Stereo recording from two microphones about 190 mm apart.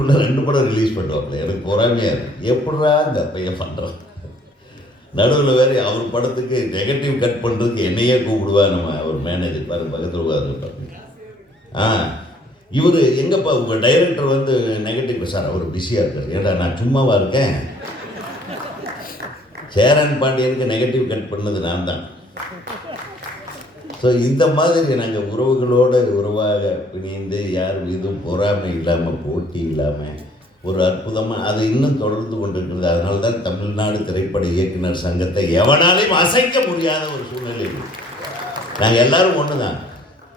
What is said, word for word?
இன்னும் ரெண்டு படம் ரிலீஸ் பண்ணுவாப்புல. எனக்கு பொறாமையாக இருக்குது, எப்படா இந்த பையன் பண்ணுறான். நடுவில் வேறு அவர் படத்துக்கு நெகட்டிவ் கட் பண்ணுறதுக்கு என்னையே கூப்பிடுவா நம்ம அவர் மேனேஜர் பாருங்க, பக்கத்தில் உட்காந்து. ஆ இவர் எங்கப்பா உங்கள் டைரக்டர் வந்து நெகட்டிவ் சார் அவர் பிஸியாக இருக்கார். ஏடா நான் சும்மாவாக இருக்கேன், சேரன் பாண்டியனுக்கு நெகட்டிவ் கட் பண்ணது நான் தான். ஸோ இந்த மாதிரி நாங்கள் உறவுகளோடு உறவாக பிணைந்து யார் மீதும் பொறாமை இல்லாமல் போட்டி இல்லாமல் ஒரு அற்புதமாக அது இன்னும் தொடர்ந்து கொண்டிருக்கிறது. அதனால தான் தமிழ்நாடு திரைப்பட இயக்குனர் சங்கத்தை எவனாலையும் அசைக்க முடியாத ஒரு சூழ்நிலை. நாங்கள் எல்லோரும் ஒன்று தான்.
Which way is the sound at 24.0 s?
25° left (ahead or behind).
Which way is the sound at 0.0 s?
25° left (ahead or behind).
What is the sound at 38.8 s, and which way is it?
A man's voice, 25° left (ahead or behind).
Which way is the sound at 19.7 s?
25° left (ahead or behind).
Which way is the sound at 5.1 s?
25° left (ahead or behind).